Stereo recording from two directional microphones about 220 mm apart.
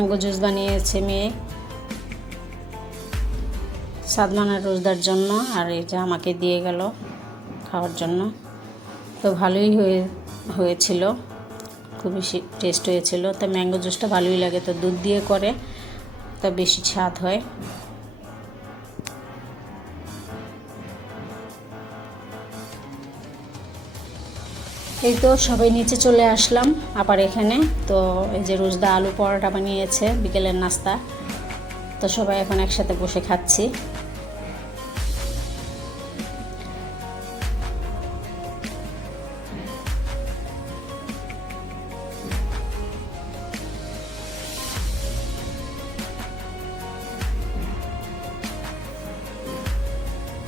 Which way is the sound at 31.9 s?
5° left (ahead or behind).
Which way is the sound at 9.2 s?
Centre (ahead or behind).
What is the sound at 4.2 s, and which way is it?
A woman's voice, centre (ahead or behind).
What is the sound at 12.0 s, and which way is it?
A woman's voice, centre (ahead or behind).